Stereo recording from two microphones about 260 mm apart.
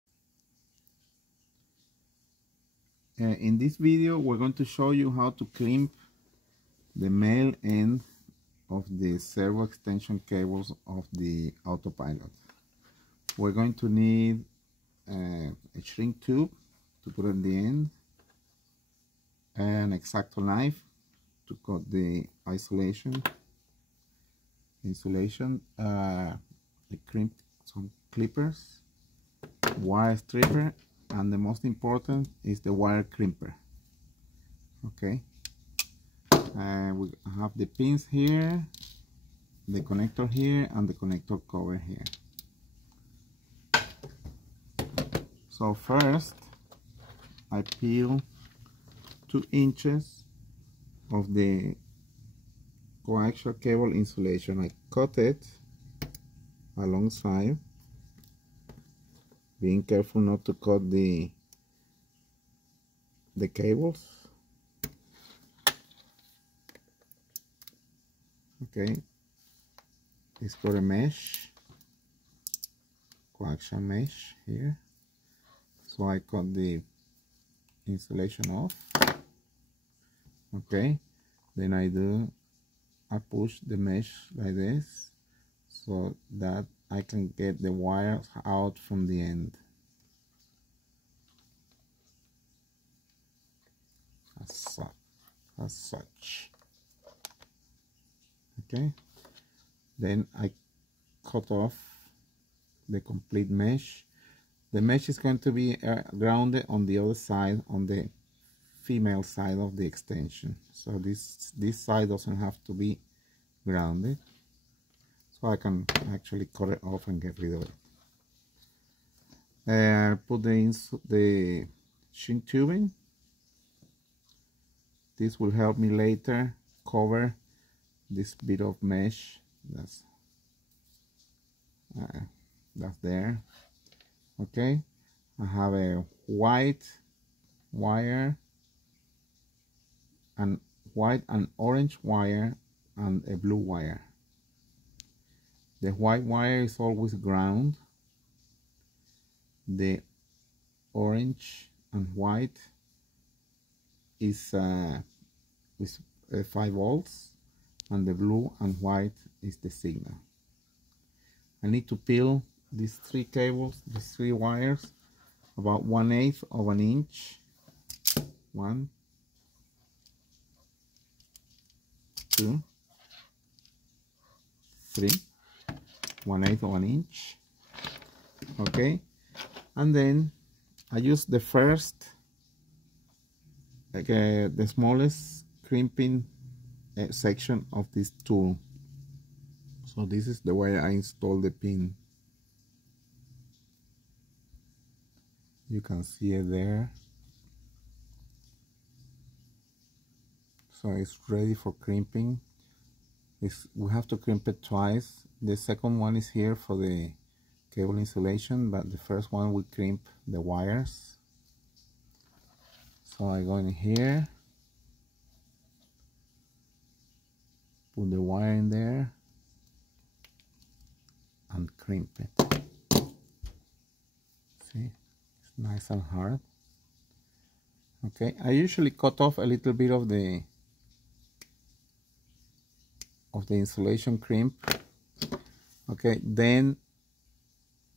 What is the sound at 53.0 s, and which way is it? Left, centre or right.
Speech, right.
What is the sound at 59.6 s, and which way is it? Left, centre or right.
Speech, right.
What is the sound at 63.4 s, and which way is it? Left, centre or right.
Speech, right.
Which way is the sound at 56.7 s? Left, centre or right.
Right.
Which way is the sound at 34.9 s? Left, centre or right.
Right.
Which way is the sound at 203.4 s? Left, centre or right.
Centre.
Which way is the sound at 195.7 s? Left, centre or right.
Centre.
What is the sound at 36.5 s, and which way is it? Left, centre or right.
Speech, right.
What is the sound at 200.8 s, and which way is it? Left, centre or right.
Speech, centre.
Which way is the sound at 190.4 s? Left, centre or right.
Right.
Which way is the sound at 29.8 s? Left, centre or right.
Right.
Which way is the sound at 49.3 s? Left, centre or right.
Right.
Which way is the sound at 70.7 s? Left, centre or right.
Right.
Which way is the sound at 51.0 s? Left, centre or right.
Right.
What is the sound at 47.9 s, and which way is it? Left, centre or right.
Speech, centre.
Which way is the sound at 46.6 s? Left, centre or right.
Right.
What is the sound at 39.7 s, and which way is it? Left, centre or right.
Speech, right.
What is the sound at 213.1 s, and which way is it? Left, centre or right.
Speech, right.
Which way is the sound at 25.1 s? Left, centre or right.
Right.